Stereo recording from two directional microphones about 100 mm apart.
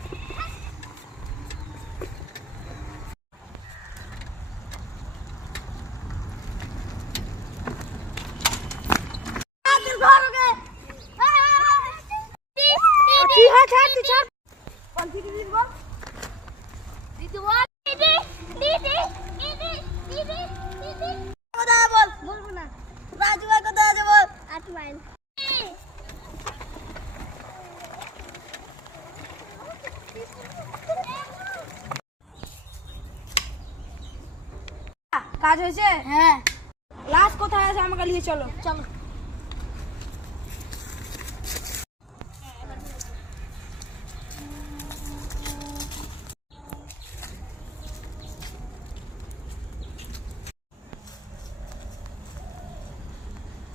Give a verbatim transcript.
কাজ হয়েছে? হ্যাঁ। লাশ কোথায় আছে আমাকে নিয়ে চলো। চলো।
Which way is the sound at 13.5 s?
5° right (ahead or behind).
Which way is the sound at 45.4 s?
45° left (ahead or behind).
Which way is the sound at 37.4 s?
15° right (ahead or behind).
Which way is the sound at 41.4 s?
35° left (ahead or behind).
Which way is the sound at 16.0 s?
5° left (ahead or behind).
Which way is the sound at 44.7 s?
25° left (ahead or behind).